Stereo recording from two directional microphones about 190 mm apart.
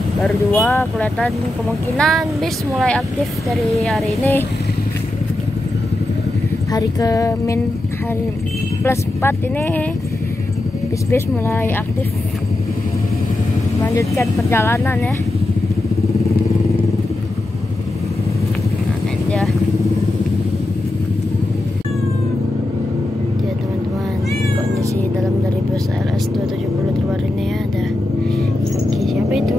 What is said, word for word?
baru dua, kelihatan kemungkinan bis mulai aktif dari hari ini, hari ke min hari plus empat ini bis-bis mulai aktif melanjutkan perjalanan ya. Nah, ya ya teman-teman, kondisi dalam dari bus R S dua tujuh nol terbaru ini ya. Ada oke, siapa itu?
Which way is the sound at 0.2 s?
5° left (ahead or behind).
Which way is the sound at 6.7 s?
20° left (ahead or behind).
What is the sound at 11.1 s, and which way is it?
Speech, 10° left (ahead or behind).